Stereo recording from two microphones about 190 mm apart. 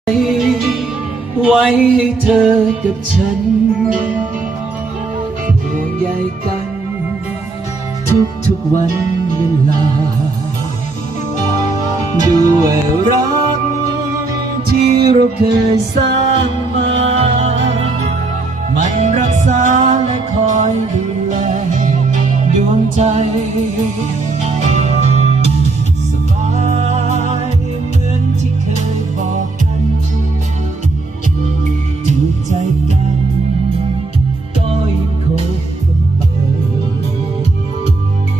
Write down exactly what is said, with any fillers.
ไว้ให้เธอกับฉันห่วงใยกันทุกทุกวันเวลาด้วยรักที่เราเคยสร้างมามันรักษาและคอยดูแลดวงใจสบายเหมือนที่เคยบอกกันถูกใจกันก็ยังคบกันไป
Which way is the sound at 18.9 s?
40° right (ahead or behind).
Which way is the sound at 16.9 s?
30° right (ahead or behind).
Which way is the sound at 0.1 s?
Centre (ahead or behind).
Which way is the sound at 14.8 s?
55° right (ahead or behind).